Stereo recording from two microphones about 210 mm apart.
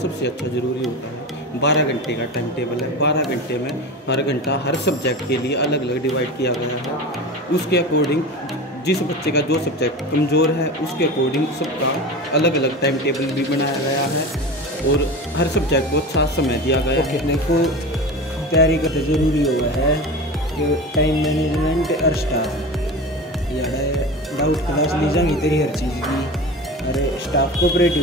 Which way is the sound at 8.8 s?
50° left (ahead or behind).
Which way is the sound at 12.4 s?
50° left (ahead or behind).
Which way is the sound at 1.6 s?
55° left (ahead or behind).